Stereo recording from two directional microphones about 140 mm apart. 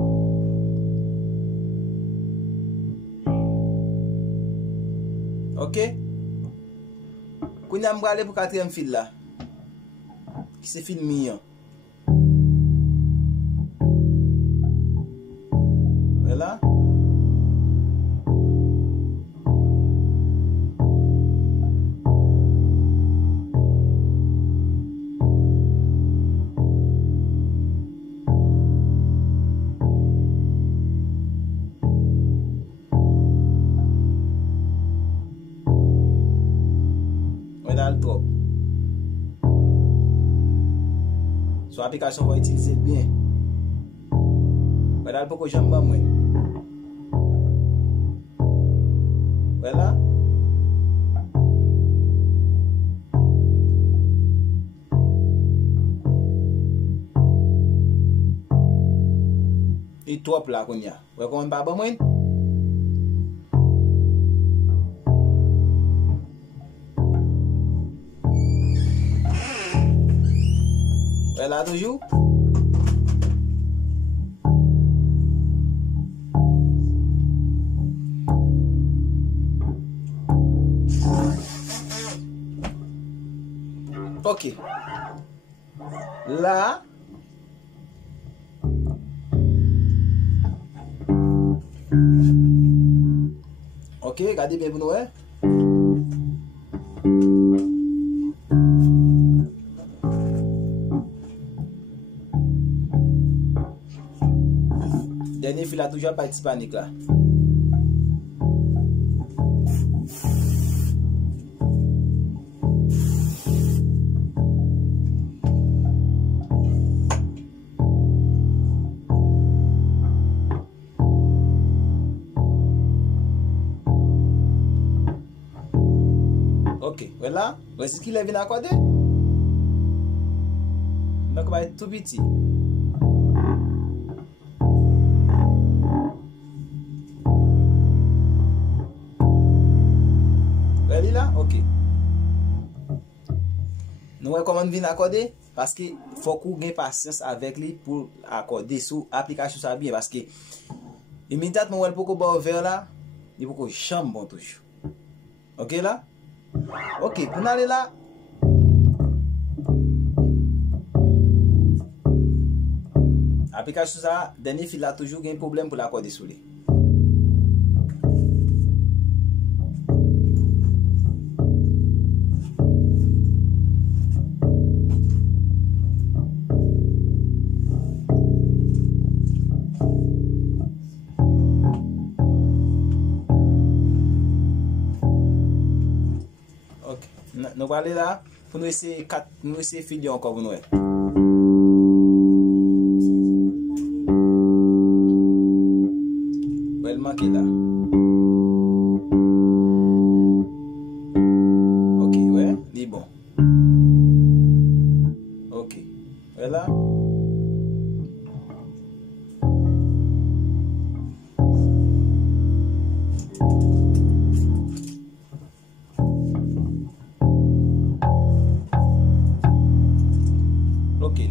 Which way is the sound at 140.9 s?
35° left (ahead or behind).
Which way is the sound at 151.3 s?
25° left (ahead or behind).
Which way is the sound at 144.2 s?
30° left (ahead or behind).